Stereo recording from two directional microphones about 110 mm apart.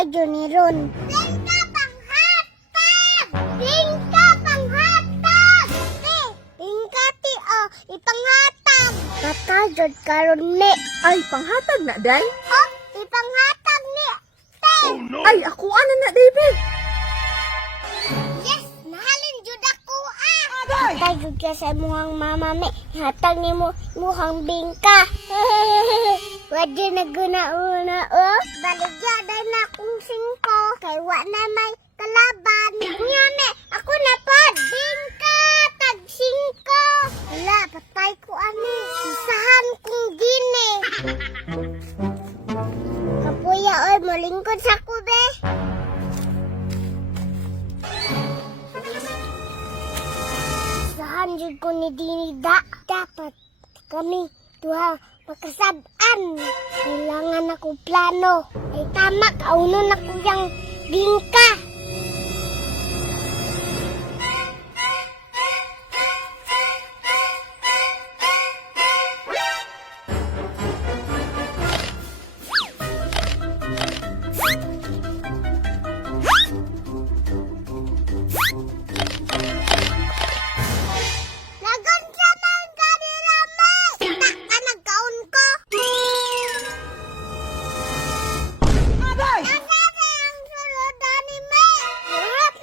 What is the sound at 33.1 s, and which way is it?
A child's voice, 15° right (ahead or behind).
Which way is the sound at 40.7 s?
Centre (ahead or behind).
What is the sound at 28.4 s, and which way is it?
A child's voice, centre (ahead or behind).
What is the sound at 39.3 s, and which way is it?
Child singing, 30° right (ahead or behind).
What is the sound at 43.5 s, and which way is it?
A child's voice, 35° right (ahead or behind).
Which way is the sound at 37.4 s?
30° right (ahead or behind).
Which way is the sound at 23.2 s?
10° right (ahead or behind).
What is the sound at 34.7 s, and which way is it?
Child singing, centre (ahead or behind).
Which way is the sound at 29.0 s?
20° right (ahead or behind).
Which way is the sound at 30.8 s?
25° right (ahead or behind).